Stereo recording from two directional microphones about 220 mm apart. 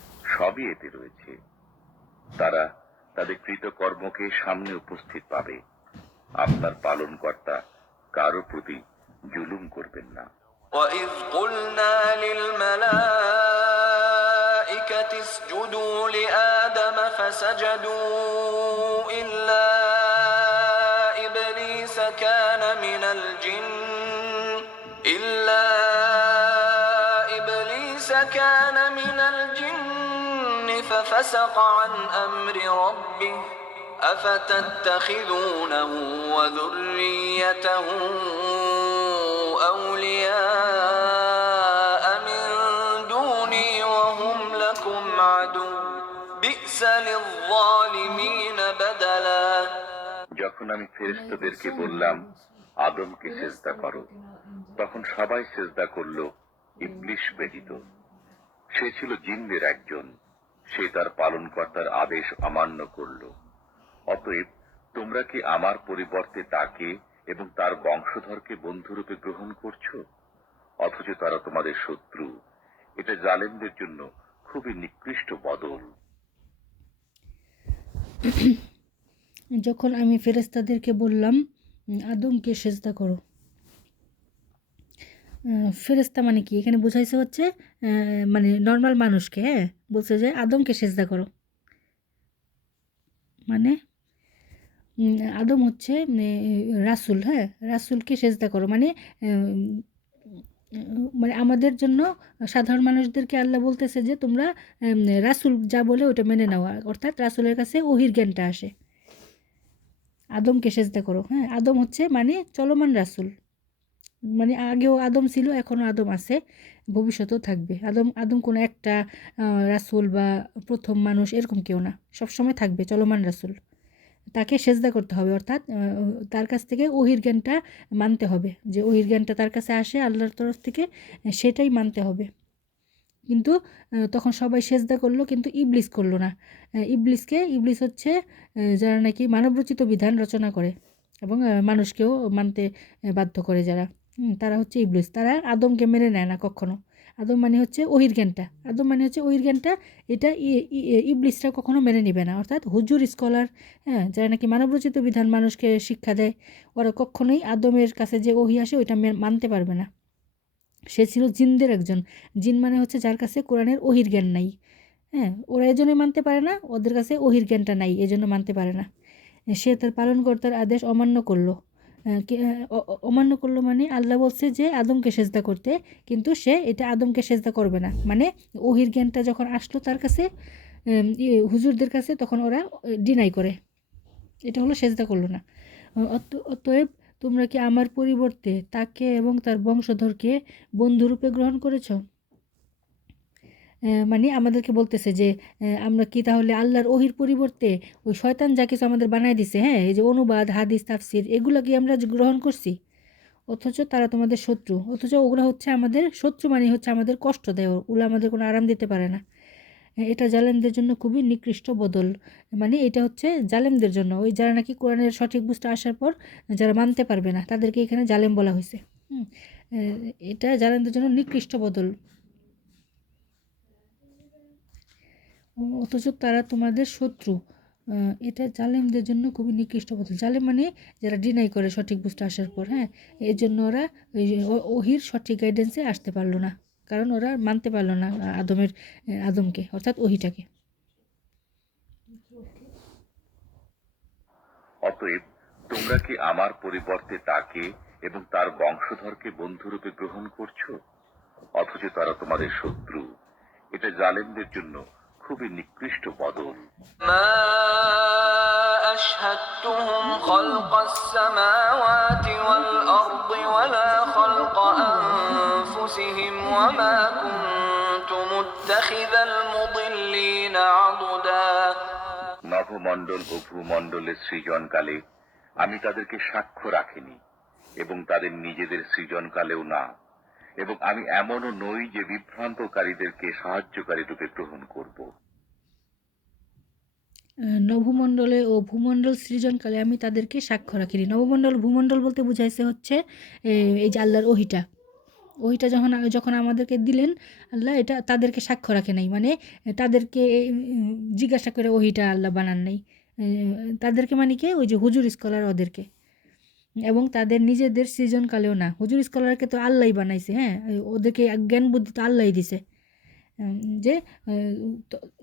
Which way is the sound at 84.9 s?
35° left (ahead or behind).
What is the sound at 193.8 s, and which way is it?
A woman's voice, 35° left (ahead or behind).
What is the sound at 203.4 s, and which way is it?
Speech, 30° left (ahead or behind).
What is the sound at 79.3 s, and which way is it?
Speech, 35° left (ahead or behind).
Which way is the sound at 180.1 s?
30° left (ahead or behind).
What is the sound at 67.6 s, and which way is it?
Speech, 5° left (ahead or behind).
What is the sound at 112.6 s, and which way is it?
Speech, 35° left (ahead or behind).